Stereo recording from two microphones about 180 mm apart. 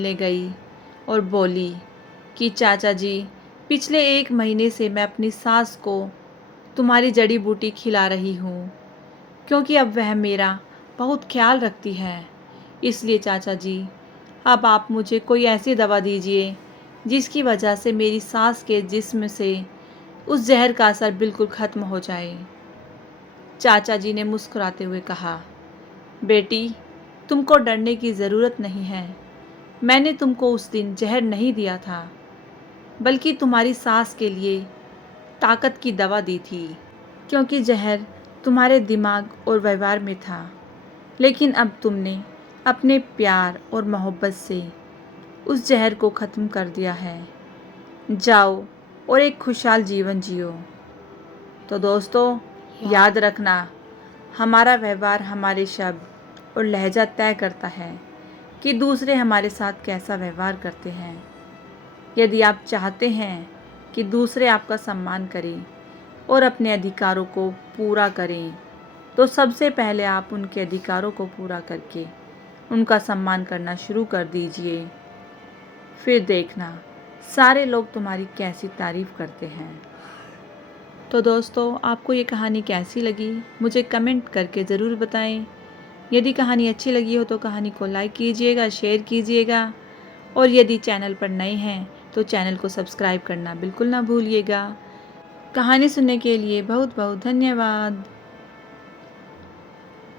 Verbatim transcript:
ले गई और बोली कि चाचा जी, पिछले एक महीने से मैं अपनी सास को तुम्हारी जड़ी बूटी खिला रही हूँ, क्योंकि अब वह मेरा बहुत ख्याल रखती है। इसलिए चाचा जी, अब आप मुझे कोई ऐसी दवा दीजिए जिसकी वजह से मेरी सास के जिस्म से उस जहर का असर बिल्कुल ख़त्म हो जाए। चाचा जी ने मुस्कुराते हुए कहा, बेटी, तुमको डरने की ज़रूरत नहीं है। मैंने तुमको उस दिन जहर नहीं दिया था, बल्कि तुम्हारी सास के लिए ताकत की दवा दी थी, क्योंकि जहर तुम्हारे दिमाग और व्यवहार में था। लेकिन अब तुमने अपने प्यार और मोहब्बत से उस जहर को ख़त्म कर दिया है। जाओ और एक खुशहाल जीवन जियो। तो दोस्तों, याद रखना, हमारा व्यवहार, हमारे शब्द और लहजा तय करता है कि दूसरे हमारे साथ कैसा व्यवहार करते हैं। यदि आप चाहते हैं कि दूसरे आपका सम्मान करें और अपने अधिकारों को पूरा करें, तो सबसे पहले आप उनके अधिकारों को पूरा करके उनका सम्मान करना शुरू कर दीजिए। फिर देखना सारे लोग तुम्हारी कैसी तारीफ़ करते हैं। तो दोस्तों, आपको ये कहानी कैसी लगी मुझे कमेंट करके ज़रूर बताएं। यदि कहानी अच्छी लगी हो तो कहानी को लाइक कीजिएगा, शेयर कीजिएगा, और यदि चैनल पर नए हैं तो चैनल को सब्सक्राइब करना बिल्कुल ना भूलिएगा। कहानी सुनने के लिए बहुत बहुत धन्यवाद।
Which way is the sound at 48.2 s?
20° left (ahead or behind).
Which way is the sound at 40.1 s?
20° left (ahead or behind).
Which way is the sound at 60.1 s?
15° left (ahead or behind).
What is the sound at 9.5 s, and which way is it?
Speech, 20° left (ahead or behind).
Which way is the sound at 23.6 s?
25° left (ahead or behind).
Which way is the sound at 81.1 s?
25° left (ahead or behind).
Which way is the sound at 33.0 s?
25° left (ahead or behind).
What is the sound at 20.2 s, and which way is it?
A woman's voice, 20° left (ahead or behind).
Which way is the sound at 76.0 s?
15° left (ahead or behind).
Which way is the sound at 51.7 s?
15° left (ahead or behind).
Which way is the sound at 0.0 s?
25° left (ahead or behind).